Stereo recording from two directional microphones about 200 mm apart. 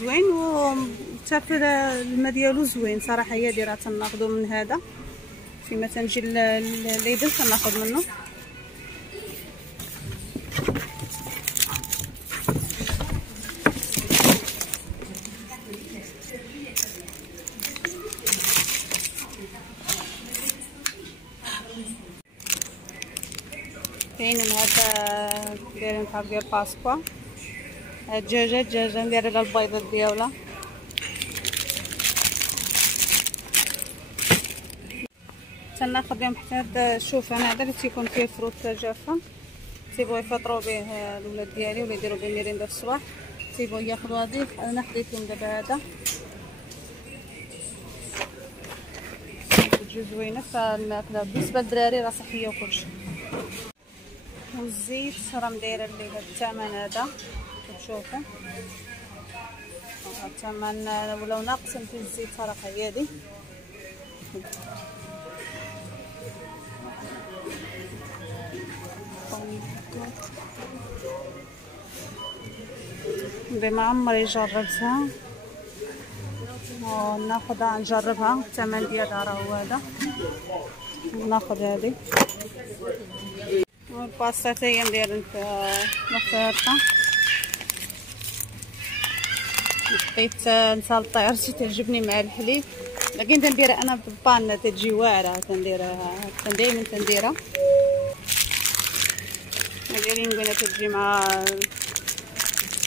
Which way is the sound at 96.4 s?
20° left (ahead or behind).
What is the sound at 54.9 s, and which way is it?
Speech, 10° left (ahead or behind).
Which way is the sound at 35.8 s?
10° left (ahead or behind).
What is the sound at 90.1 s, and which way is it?
A woman's voice, 15° left (ahead or behind).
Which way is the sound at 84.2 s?
10° left (ahead or behind).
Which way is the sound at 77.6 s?
20° left (ahead or behind).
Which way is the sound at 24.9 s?
10° left (ahead or behind).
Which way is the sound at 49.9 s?
5° left (ahead or behind).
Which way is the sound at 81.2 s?
25° left (ahead or behind).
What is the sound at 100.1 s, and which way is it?
A woman's voice, 10° left (ahead or behind).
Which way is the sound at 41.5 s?
15° left (ahead or behind).